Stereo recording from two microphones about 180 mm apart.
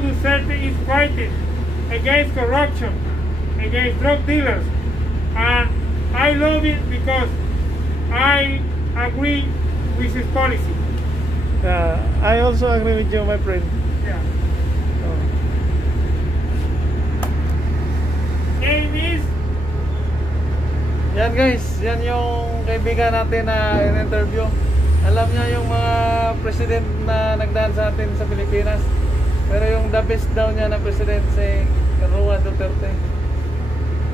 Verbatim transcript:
Center is fighting against corruption, against drug dealers, and I love it because I agree with his policy. Yeah, I also agree with you, my friend. Yeah. Oh. Name is? Yan guys, yan yung kaibigan natin na in-interview. Alam niya yung mga president na nagdaan sa atin sa Pilipinas. Pero yung the best daw niya na president si Roa Duterte.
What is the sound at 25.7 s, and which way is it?
Speech, 5° left (ahead or behind).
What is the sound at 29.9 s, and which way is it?
Speech, 5° left (ahead or behind).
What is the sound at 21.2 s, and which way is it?
Speech, 5° left (ahead or behind).